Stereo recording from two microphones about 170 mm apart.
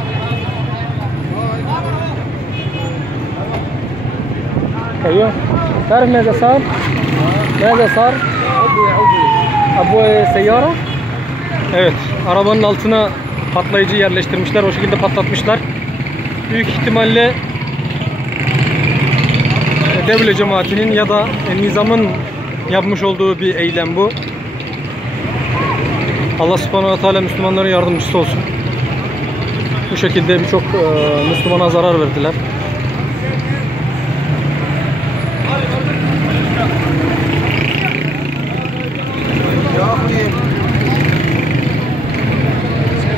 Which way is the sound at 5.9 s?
20° right (ahead or behind).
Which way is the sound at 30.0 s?
Centre (ahead or behind).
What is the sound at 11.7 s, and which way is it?
Speech, centre (ahead or behind).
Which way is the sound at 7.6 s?
20° right (ahead or behind).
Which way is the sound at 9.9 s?
15° right (ahead or behind).